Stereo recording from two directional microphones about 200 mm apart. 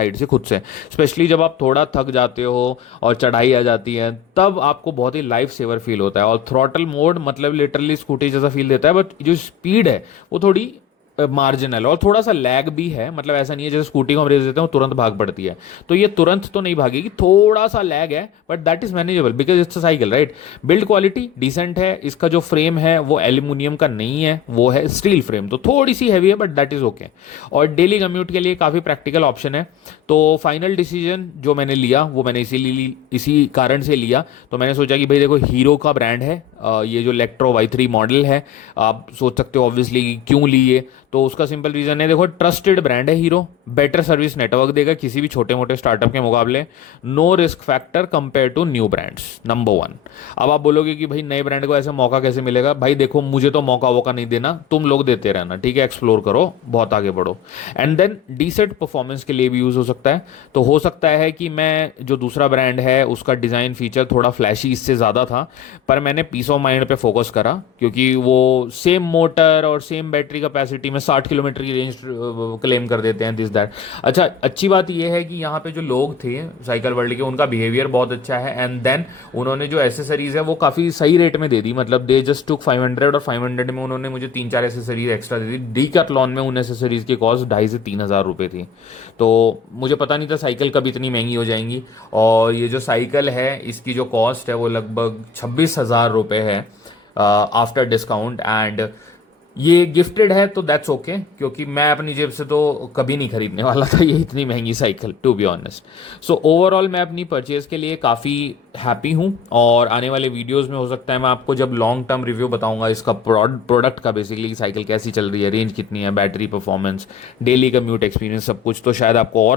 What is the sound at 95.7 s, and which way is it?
Speech, 15° left (ahead or behind).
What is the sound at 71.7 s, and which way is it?
Speech, 20° left (ahead or behind).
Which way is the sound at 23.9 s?
30° left (ahead or behind).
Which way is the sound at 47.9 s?
40° left (ahead or behind).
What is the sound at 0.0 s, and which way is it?
Speech, 45° left (ahead or behind).